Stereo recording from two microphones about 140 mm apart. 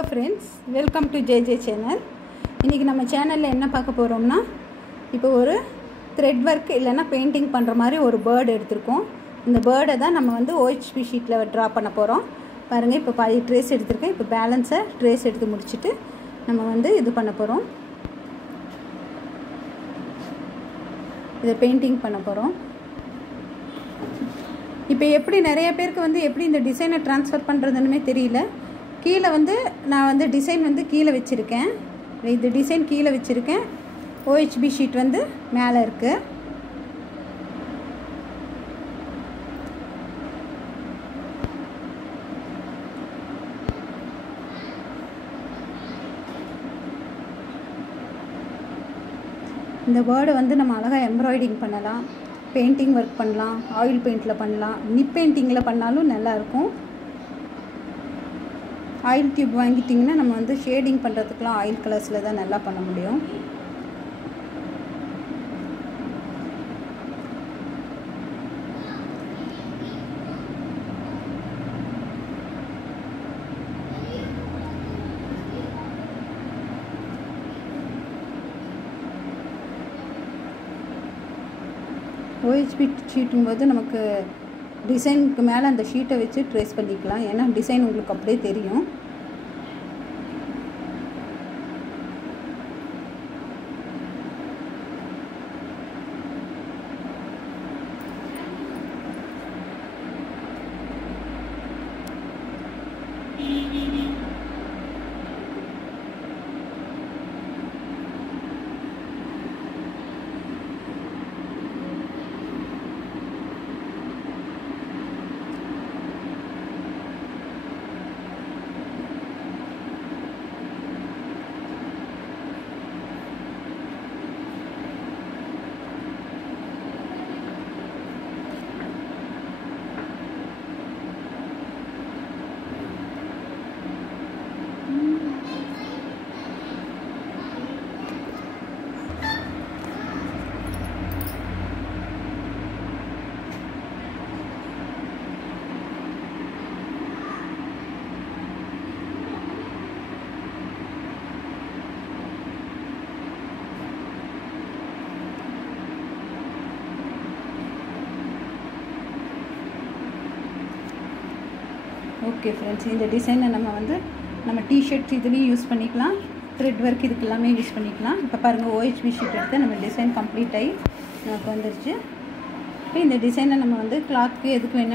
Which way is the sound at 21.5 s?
15° left (ahead or behind).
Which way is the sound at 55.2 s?
20° left (ahead or behind).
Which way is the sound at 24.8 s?
15° left (ahead or behind).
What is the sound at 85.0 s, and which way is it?
A woman's voice, 20° left (ahead or behind).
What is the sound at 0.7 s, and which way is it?
A woman's voice, 10° left (ahead or behind).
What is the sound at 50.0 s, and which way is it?
A woman's voice, 20° left (ahead or behind).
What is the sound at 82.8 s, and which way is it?
A woman's voice, 15° left (ahead or behind).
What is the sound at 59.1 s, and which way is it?
A woman's voice, 20° left (ahead or behind).